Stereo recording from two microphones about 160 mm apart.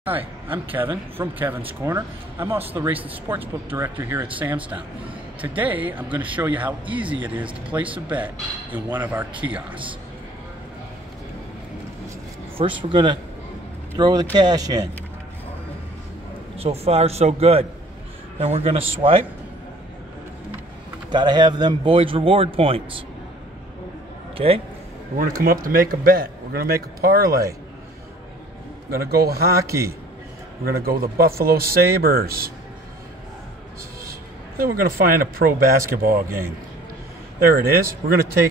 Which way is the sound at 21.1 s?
30° right (ahead or behind).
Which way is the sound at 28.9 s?
70° right (ahead or behind).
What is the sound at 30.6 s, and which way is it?
Speech, 70° right (ahead or behind).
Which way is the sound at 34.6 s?
65° right (ahead or behind).